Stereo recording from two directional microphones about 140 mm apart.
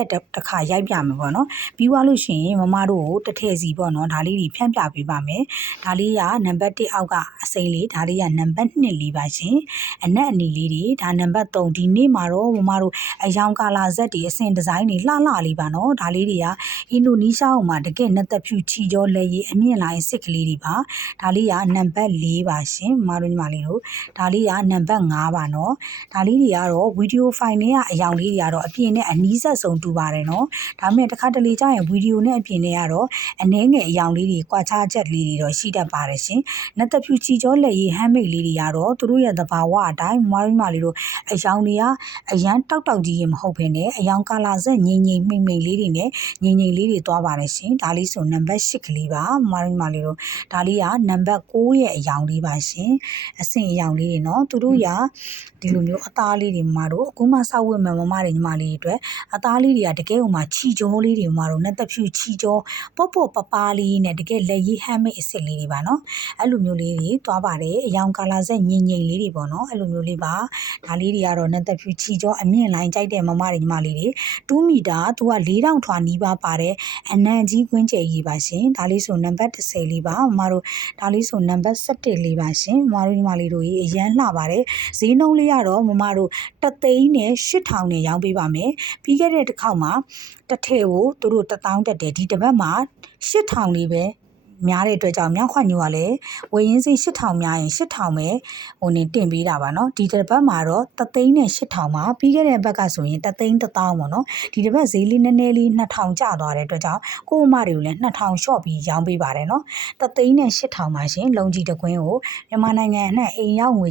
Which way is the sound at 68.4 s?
25° right (ahead or behind).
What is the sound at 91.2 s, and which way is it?
A woman's voice, 25° right (ahead or behind).